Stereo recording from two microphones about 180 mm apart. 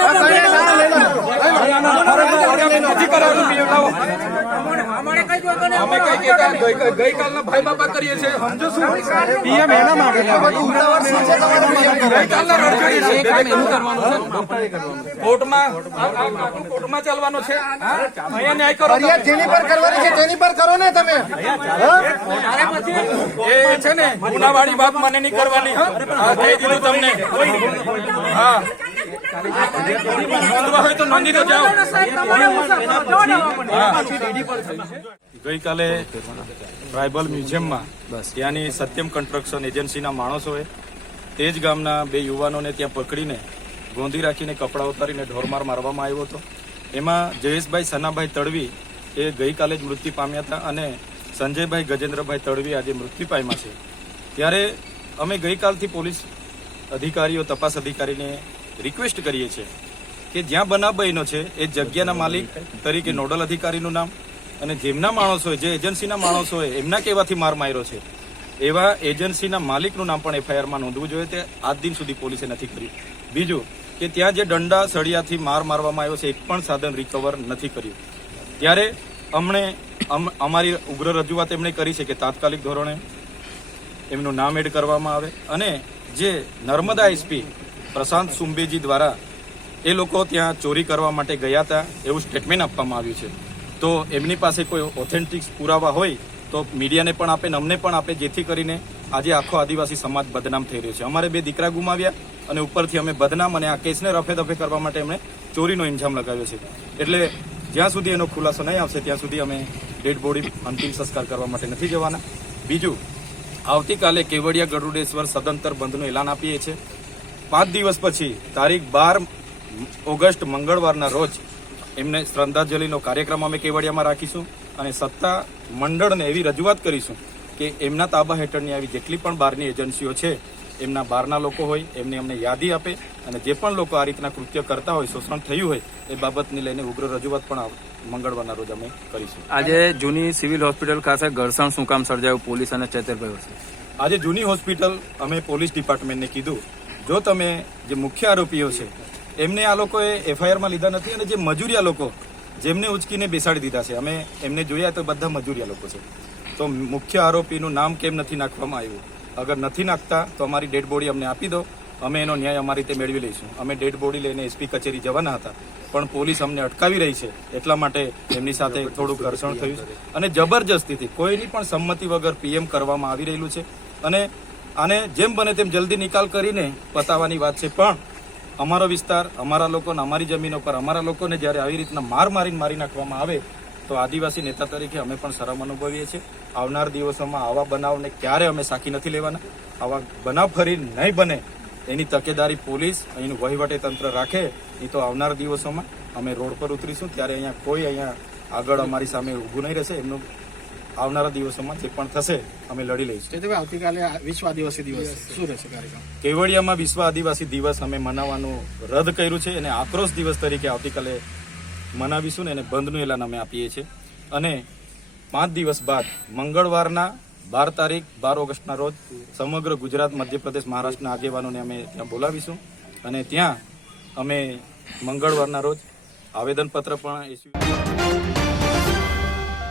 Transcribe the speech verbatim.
ગઈકાલના ભાઈ બાપા કરીએ છીએ સમજો શું પીએમ એના માટે કોર્ટમાં કોર્ટમાં ચાલવાનો છે અહીંયા ન્યાય કરો જેની પર કરવાની છે તેની પર કરો ને તમે એ છે ને ગુનાવાળી વાત મને નહીં કરવાની કહી દીધું તમને હા નોંધવા હોય તો નોંધી તો જાઓ ગઈકાલે ટ્રાઇબલ મ્યુઝિયમમાં ત્યાંની સત્યમ કન્સ્ટ્રક્શન એજન્સીના માણસોએ તે જ ગામના બે યુવાનોને ત્યાં પકડીને ગોંધી રાખીને કપડા ઉતારીને ઢોરમાર મારવામાં આવ્યો હતો. એમાં જયેશભાઈ સનાભાઈ તડવી એ ગઈકાલે જ મૃત્યુ પામ્યા હતા અને સંજયભાઈ ગજેન્દ્રભાઈ તડવી આજે મૃત્યુ પામ્યા છે. ત્યારે અમે ગઈકાલથી પોલીસ અધિકારીઓ તપાસ અધિકારીને રિક્વેસ્ટ કરીએ છીએ કે જ્યાં બનાવ બન્યો છે એ જગ્યાના માલિક તરીકે નોડલ અધિકારીનું નામ અને જેમના માણસોએ જે એજન્સીના માણસોએ એમના કહેવાથી માર માર્યો છે એવા એજન્સીના માલિકનું નામ પણ એફઆઈઆરમાં નોંધવું જોઈએ. તે આજ દિન સુધી પોલીસે નથી કર્યું. બીજું કે ત્યાં જે દંડા સળિયાથી માર મારવામાં આવ્યો છે એક પણ સાધન રિકવર નથી કર્યું. ત્યારે અમને અમારી ઉગ્ર રજૂઆત એમણે કરી છે કે તાત્કાલિક ધોરણે એમનું નામ એડ કરવામાં આવે અને જે નર્મદા એસપી પ્રશાંત સુંબેજી દ્વારા એ લોકો ત્યાં ચોરી કરવા માટે ગયા હતા એવું સ્ટેટમેન્ટ આપવામાં આવ્યું છે. તો એમની પાસે કોઈ ઓથેન્ટિક પુરાવા હોય તો મીડિયાને પણ આપે ને અમને પણ આપે, જેથી કરીને આજે આખો આદિવાસી સમાજ બદનામ થઈ રહ્યો છે. અમારે બે દીકરા ગુમાવ્યા અને ઉપરથી અમે બદનામ અને આ કેસને રફે દફે કરવા માટે એમણે ચોરીનો ઇલ્ઝામ લગાવ્યો છે. એટલે જ્યાં સુધી એનો ખુલાસો નહીં આવશે ત્યાં સુધી અમે ડેડ બોડી અંતિમ સંસ્કાર કરવા માટે નથી જવાના. બીજું, આવતીકાલે કેવડિયા ગરુડેશ્વર સદંતર બંધનું એલાન આપીએ છીએ. પાંચ દિવસ પછી તારીખ બાર ઓગસ્ટ મંગળવારના રોજ એમને શ્રદ્ધાંજલિનો કાર્યક્રમ અમે કેવડિયામાં રાખીશું અને સત્તા મંડળને એવી રજૂઆત કરીશું કે એમના તાબા હેઠળની આવી જેટલી પણ બહારની એજન્સીઓ છે એમના બહારના લોકો હોય એમને અમને યાદી આપે અને જે પણ લોકો આ રીતના કૃત્ય કરતા હોય, શોષણ થયું હોય એ બાબતને લઈને ઉગ્ર રજૂઆત પણ મંગળવારના રોજ અમે કરીશું. આજે જૂની સિવિલ હોસ્પિટલ ખાતે ઘર્ષણ શું કામ સર્જાયું પોલીસ અને ચેતરભાઈ વચ્ચે? આજે જૂની હોસ્પિટલ અમે પોલીસ ડિપાર્ટમેન્ટને કીધું જો તમે જે મુખ્ય આરોપીઓ છે એમને આ લોકોએ એફઆઈઆરમાં લીધા નથી અને જે મજૂરિયા લોકો જેમને ઉચકીને બેસાડી દીધા છે અમે એમને જોયા તો બધા મજૂરિયા લોકો છે, તો મુખ્ય આરોપીનું નામ કેમ નથી નાખવામાં આવ્યું? અગર નથી નાખતા તો અમારી ડેડ બોડી અમને આપી દો, અમે એનો ન્યાય અમારી રીતે મેળવી લઈશું. અમે ડેડ બોડી લઈને એસપી કચેરી જવાના હતા પણ પોલીસ અમને અટકાવી રહી છે એટલા માટે એમની સાથે થોડું ઘર્ષણ થયું છે અને જબરજસ્તીથી કોઈની પણ સંમતિ વગર પીએમ કરવામાં આવી રહેલું છે અને આને જેમ બને તેમ જલ્દી નિકાલ કરીને પતાવવાની વાત છે. પણ અમારો વિસ્તાર, અમારા લોકોને, અમારી જમીનો પર અમારા લોકોને જ્યારે આવી રીતના માર મારીને મારી નાખવામાં આવે તો આદિવાસી નેતા તરીકે અમે પણ શરમ અનુભવીએ છીએ. આવનાર દિવસોમાં આવા બનાવને ક્યારે અમે સાખી નથી લેવાના. આવા બનાવ ફરી નહીં બને એની તકેદારી પોલીસ અહીંનું વહીવટી તંત્ર રાખે. એ તો આવનાર દિવસોમાં અમે રોડ પર ઉતરીશું ત્યારે અહીંયા કોઈ અહીંયા આગળ અમારી સામે ઊભું નહીં રહેશે. એમનું આવનારા દિવસોમાં જે પણ થશે અમે લડી લઈશું. આવતીકાલે વિશ્વ આદિવાસી દિવસ શું રહેશે કાર્યક્રમ? કેવડિયામાં વિશ્વ આદિવાસી દિવસ અમે મનાવવાનું રદ કર્યું છે અને આક્રોશ દિવસ તરીકે આવતીકાલે મનાવીશું ને એને બંધનું એલાન અમે આપીએ છીએ. અને પાંચ દિવસ બાદ મંગળવારના બાર તારીખ બાર ઓગસ્ટના રોજ સમગ્ર ગુજરાત, મધ્યપ્રદેશ, મહારાષ્ટ્રના આગેવાનોને અમે ત્યાં બોલાવીશું અને ત્યાં અમે મંગળવારના રોજ આવેદનપત્ર પણ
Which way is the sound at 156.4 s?
15° right (ahead or behind).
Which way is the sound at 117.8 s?
15° right (ahead or behind).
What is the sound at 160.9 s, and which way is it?
A man's voice, 10° right (ahead or behind).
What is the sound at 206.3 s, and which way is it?
Speech, 10° right (ahead or behind).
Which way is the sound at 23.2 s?
15° left (ahead or behind).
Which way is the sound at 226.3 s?
10° right (ahead or behind).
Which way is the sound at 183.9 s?
5° right (ahead or behind).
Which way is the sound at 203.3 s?
65° right (ahead or behind).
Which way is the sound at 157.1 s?
15° right (ahead or behind).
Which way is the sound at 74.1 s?
5° right (ahead or behind).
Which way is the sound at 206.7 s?
10° right (ahead or behind).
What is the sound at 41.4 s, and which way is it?
A man's voice, centre (ahead or behind).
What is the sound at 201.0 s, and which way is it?
Speech, 10° right (ahead or behind).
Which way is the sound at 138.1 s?
10° right (ahead or behind).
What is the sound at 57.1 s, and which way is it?
A man's voice, 5° right (ahead or behind).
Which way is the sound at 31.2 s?
35° left (ahead or behind).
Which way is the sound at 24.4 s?
10° left (ahead or behind).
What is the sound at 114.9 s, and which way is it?
Speech, 10° right (ahead or behind).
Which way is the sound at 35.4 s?
Centre (ahead or behind).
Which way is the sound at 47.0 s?
Centre (ahead or behind).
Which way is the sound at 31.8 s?
15° left (ahead or behind).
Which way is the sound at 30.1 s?
15° left (ahead or behind).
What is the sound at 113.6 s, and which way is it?
A man's voice, 10° right (ahead or behind).